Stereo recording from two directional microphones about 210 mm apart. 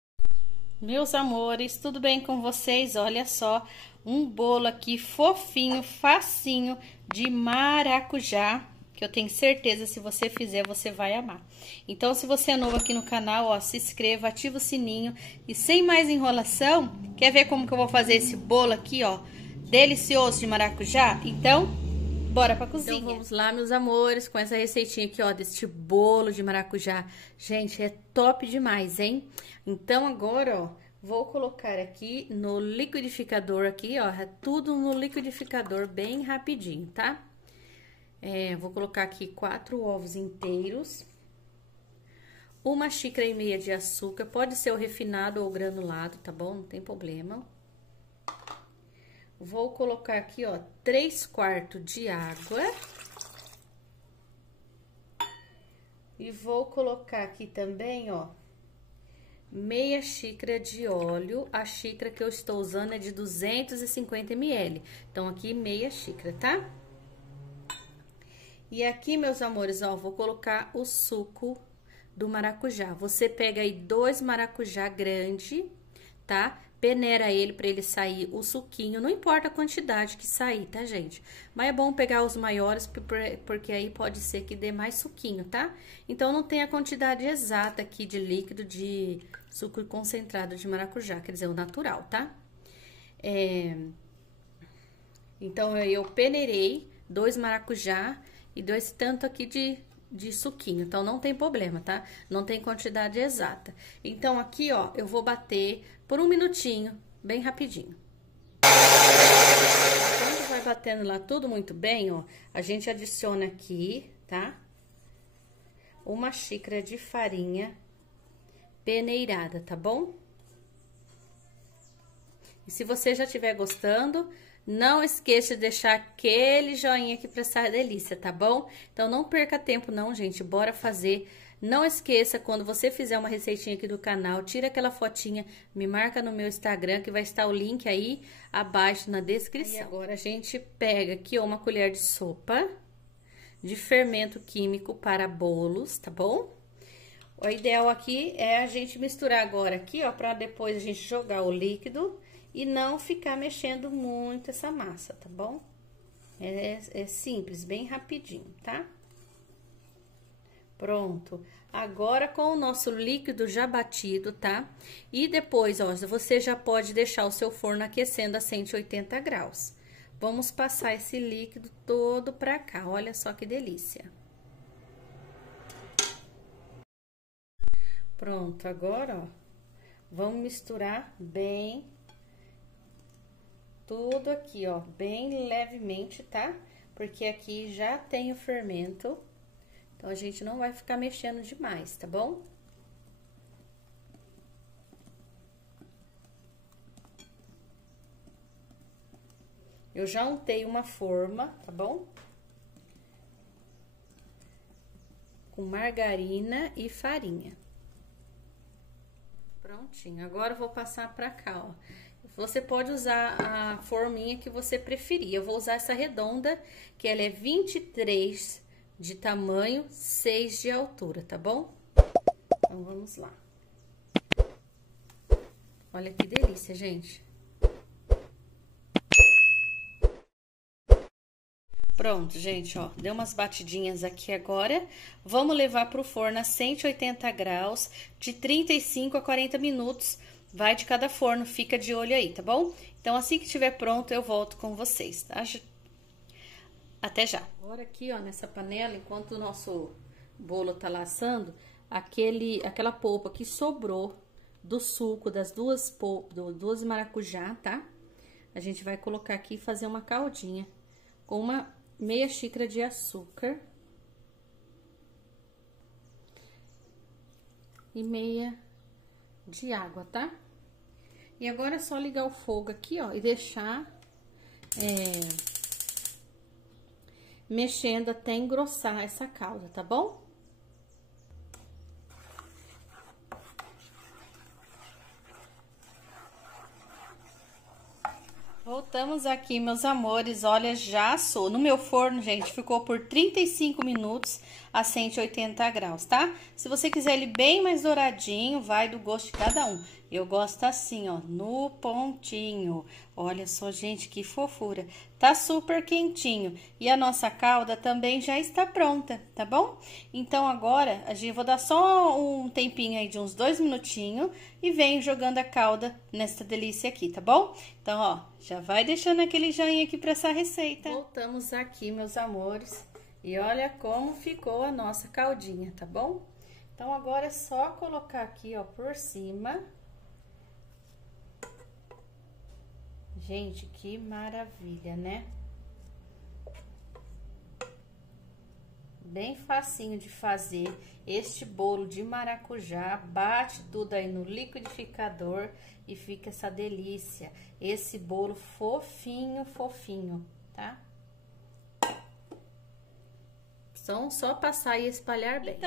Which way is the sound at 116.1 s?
40° left (ahead or behind).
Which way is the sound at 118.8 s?
45° left (ahead or behind).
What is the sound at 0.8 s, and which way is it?
A woman's voice, 5° left (ahead or behind).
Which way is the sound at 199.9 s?
40° left (ahead or behind).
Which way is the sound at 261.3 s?
30° right (ahead or behind).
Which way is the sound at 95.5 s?
45° left (ahead or behind).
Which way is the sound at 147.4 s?
45° left (ahead or behind).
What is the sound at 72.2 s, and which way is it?
A woman's voice, 50° left (ahead or behind).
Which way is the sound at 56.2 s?
40° left (ahead or behind).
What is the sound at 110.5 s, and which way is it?
A woman's voice, 45° left (ahead or behind).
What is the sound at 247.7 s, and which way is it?
A woman's voice, 30° right (ahead or behind).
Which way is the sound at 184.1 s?
45° left (ahead or behind).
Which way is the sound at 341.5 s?
35° left (ahead or behind).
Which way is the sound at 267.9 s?
25° right (ahead or behind).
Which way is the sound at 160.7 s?
40° left (ahead or behind).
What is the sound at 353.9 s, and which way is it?
A woman's voice, 50° left (ahead or behind).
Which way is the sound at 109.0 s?
Centre (ahead or behind).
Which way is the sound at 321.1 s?
45° left (ahead or behind).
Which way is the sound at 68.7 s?
45° left (ahead or behind).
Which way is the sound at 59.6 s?
50° left (ahead or behind).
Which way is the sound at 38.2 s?
55° left (ahead or behind).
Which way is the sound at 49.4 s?
45° left (ahead or behind).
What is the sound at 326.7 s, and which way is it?
A woman's voice, 35° left (ahead or behind).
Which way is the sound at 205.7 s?
45° left (ahead or behind).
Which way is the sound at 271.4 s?
40° right (ahead or behind).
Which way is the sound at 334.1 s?
35° left (ahead or behind).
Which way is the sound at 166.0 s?
50° left (ahead or behind).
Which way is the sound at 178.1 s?
50° left (ahead or behind).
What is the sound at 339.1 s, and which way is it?
Speech, 35° left (ahead or behind).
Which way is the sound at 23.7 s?
50° left (ahead or behind).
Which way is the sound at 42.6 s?
50° left (ahead or behind).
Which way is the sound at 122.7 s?
45° left (ahead or behind).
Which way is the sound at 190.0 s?
45° left (ahead or behind).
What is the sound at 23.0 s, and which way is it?
A woman's voice, 50° left (ahead or behind).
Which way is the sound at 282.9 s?
10° right (ahead or behind).